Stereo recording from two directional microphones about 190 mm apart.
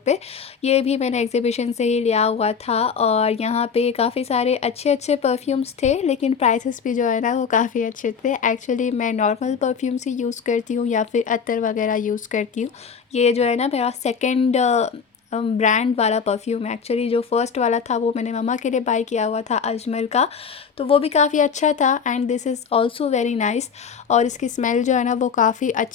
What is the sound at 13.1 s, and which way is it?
A woman's voice, 35° left (ahead or behind).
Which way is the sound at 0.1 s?
35° left (ahead or behind).